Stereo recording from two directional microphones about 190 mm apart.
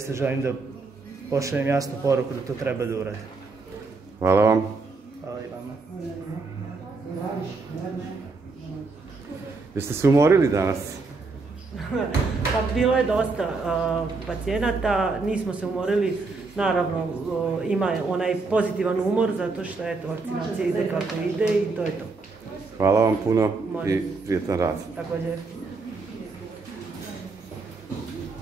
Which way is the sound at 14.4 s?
5° right (ahead or behind).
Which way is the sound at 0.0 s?
10° right (ahead or behind).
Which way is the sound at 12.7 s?
5° right (ahead or behind).